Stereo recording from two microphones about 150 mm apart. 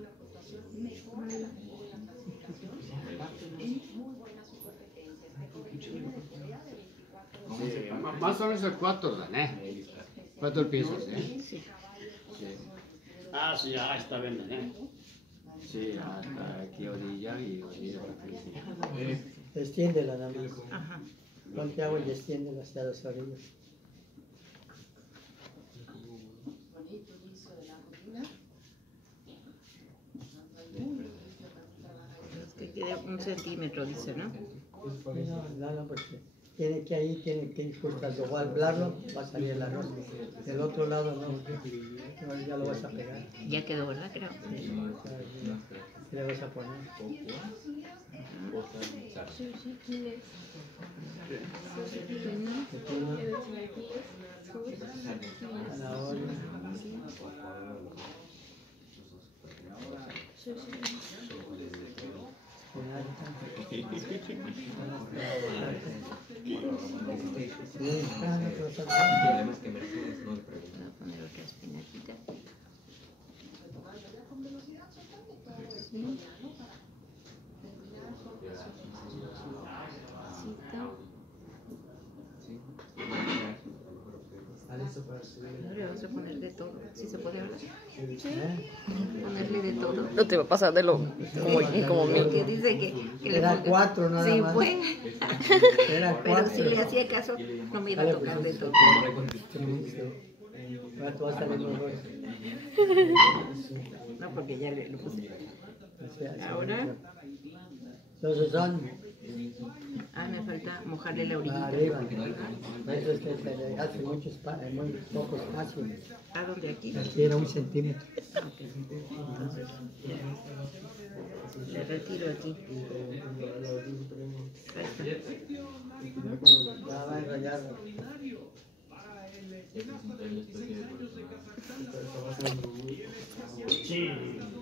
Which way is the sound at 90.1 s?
15° right (ahead or behind).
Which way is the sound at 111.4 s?
25° right (ahead or behind).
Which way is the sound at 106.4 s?
25° right (ahead or behind).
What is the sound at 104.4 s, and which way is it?
Speech, 20° right (ahead or behind).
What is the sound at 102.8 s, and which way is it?
Speech, 40° right (ahead or behind).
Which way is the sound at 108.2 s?
25° right (ahead or behind).